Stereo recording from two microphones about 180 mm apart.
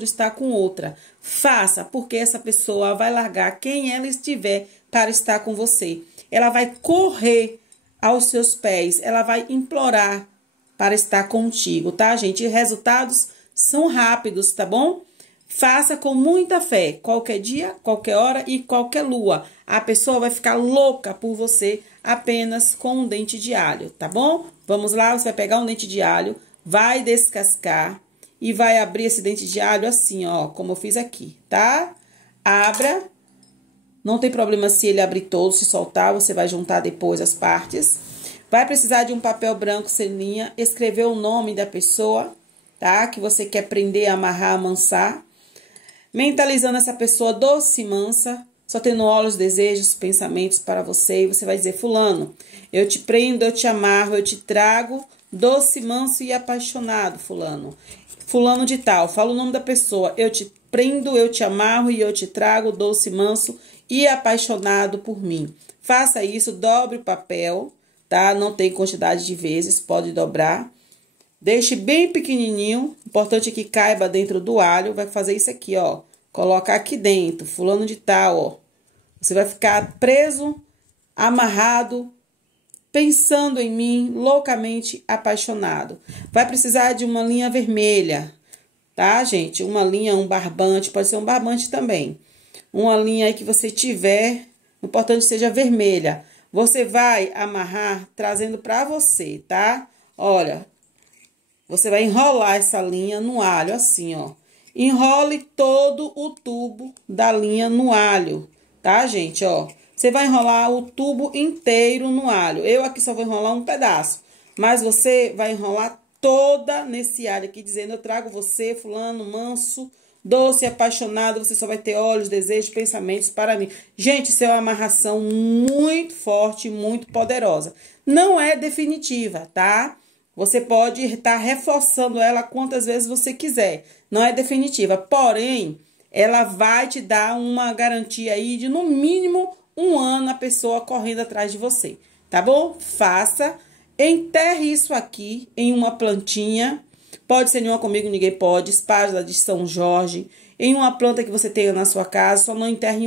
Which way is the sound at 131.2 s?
40° right (ahead or behind).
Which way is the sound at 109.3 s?
40° right (ahead or behind).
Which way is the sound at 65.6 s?
40° right (ahead or behind).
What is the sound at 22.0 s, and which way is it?
Speech, 40° right (ahead or behind).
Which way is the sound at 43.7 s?
30° right (ahead or behind).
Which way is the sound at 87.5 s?
35° right (ahead or behind).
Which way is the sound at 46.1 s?
35° right (ahead or behind).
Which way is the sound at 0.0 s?
35° right (ahead or behind).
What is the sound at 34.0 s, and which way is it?
A woman's voice, 35° right (ahead or behind).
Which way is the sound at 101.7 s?
40° right (ahead or behind).